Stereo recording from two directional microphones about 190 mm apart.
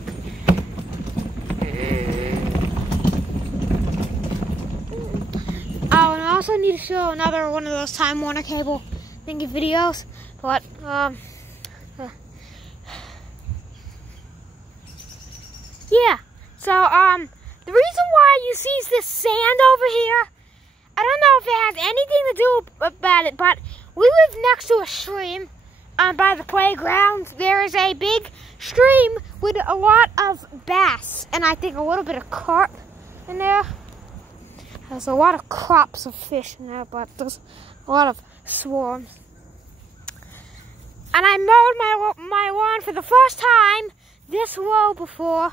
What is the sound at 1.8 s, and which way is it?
Clip-clop, 35° right (ahead or behind).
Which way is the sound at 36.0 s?
35° right (ahead or behind).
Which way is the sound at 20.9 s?
Centre (ahead or behind).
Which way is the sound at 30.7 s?
Centre (ahead or behind).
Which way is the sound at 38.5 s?
10° right (ahead or behind).